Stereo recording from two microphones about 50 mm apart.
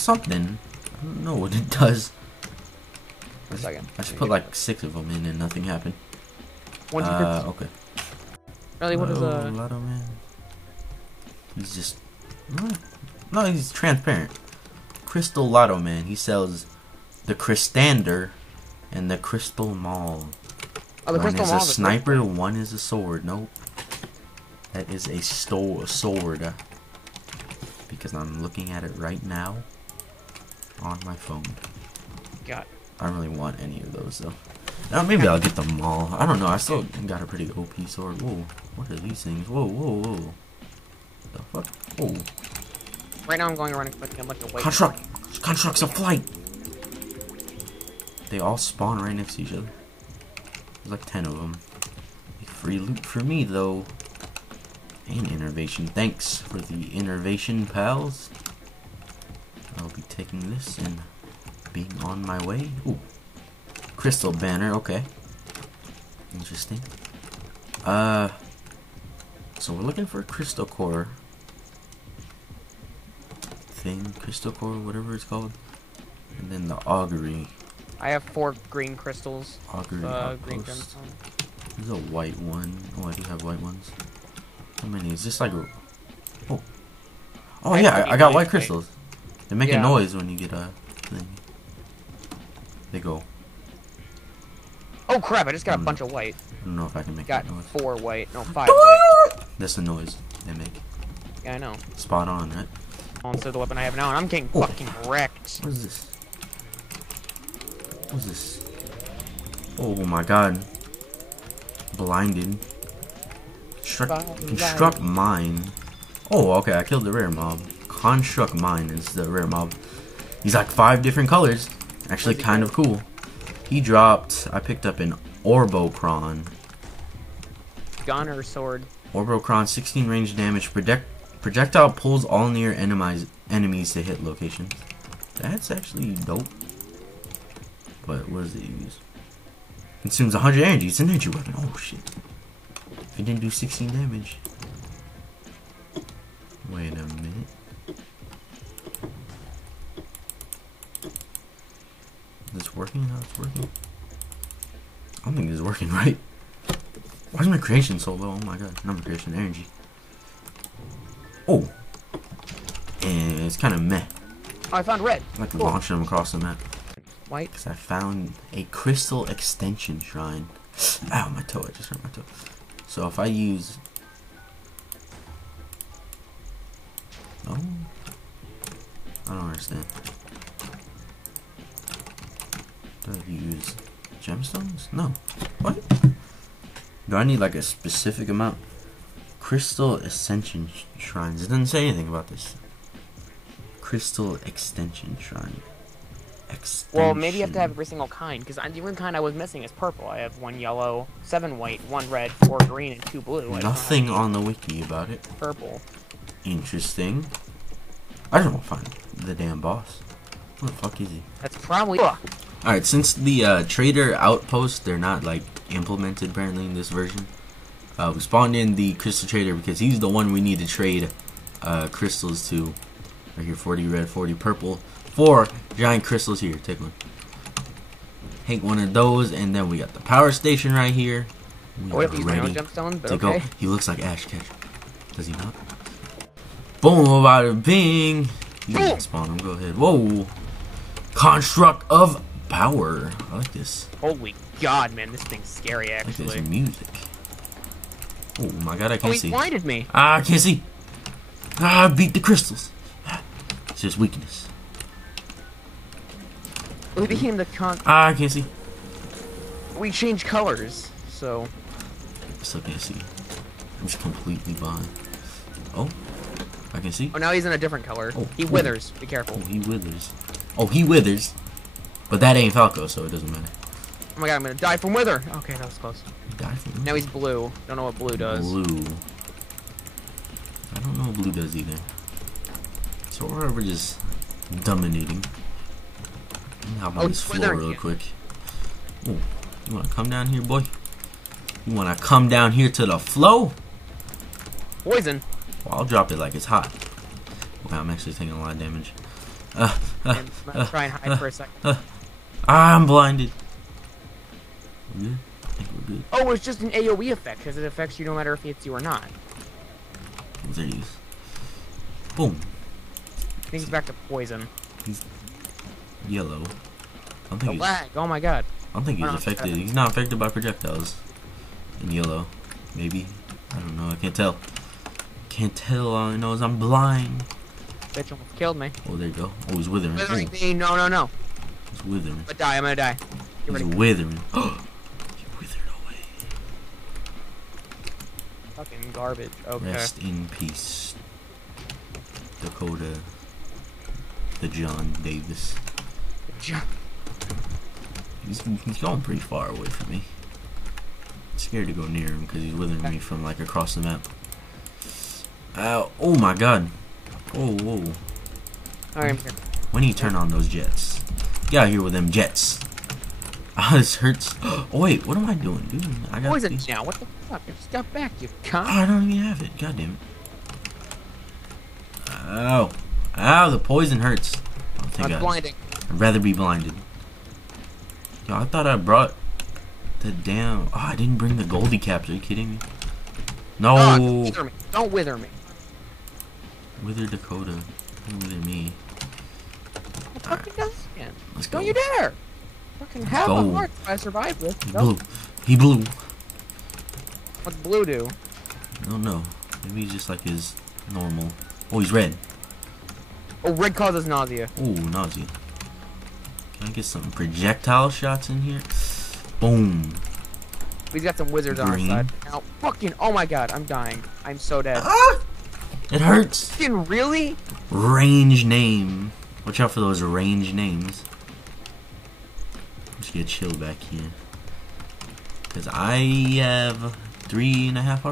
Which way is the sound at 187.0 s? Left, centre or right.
Centre.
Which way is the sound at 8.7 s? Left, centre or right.
Centre.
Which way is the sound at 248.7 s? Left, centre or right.
Centre.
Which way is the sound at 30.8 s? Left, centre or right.
Centre.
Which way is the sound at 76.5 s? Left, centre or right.
Centre.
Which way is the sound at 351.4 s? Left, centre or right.
Centre.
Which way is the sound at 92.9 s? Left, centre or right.
Centre.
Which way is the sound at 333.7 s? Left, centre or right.
Centre.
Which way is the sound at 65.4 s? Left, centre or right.
Centre.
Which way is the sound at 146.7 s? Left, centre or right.
Centre.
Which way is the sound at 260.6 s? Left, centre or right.
Centre.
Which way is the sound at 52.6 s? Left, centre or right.
Centre.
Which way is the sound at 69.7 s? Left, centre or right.
Centre.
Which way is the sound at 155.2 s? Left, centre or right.
Centre.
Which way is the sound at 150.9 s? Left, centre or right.
Right.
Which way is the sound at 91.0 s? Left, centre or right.
Centre.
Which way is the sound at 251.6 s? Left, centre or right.
Centre.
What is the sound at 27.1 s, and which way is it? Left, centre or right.
Typing, centre.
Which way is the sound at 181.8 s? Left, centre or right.
Centre.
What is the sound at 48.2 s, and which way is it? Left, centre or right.
Speech, centre.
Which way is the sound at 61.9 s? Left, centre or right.
Centre.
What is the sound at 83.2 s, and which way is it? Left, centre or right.
Speech, centre.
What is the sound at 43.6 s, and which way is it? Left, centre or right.
Speech, centre.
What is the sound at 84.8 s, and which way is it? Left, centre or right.
Speech, centre.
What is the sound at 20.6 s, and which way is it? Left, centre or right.
Typing, centre.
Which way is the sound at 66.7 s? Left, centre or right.
Centre.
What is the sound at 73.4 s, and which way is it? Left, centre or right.
Speech, centre.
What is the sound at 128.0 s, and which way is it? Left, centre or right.
Speech, centre.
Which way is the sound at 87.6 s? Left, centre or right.
Centre.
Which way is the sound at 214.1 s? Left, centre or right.
Centre.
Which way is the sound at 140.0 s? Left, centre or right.
Centre.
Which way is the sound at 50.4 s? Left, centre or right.
Centre.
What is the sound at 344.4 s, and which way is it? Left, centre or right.
Speech, centre.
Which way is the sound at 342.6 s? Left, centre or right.
Centre.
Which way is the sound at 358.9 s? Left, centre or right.
Centre.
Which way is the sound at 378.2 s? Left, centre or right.
Centre.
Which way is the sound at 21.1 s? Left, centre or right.
Centre.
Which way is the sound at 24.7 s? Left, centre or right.
Centre.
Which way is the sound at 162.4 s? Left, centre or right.
Centre.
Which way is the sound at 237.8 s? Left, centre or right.
Centre.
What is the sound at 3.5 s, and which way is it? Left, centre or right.
Speech, centre.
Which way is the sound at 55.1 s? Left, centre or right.
Centre.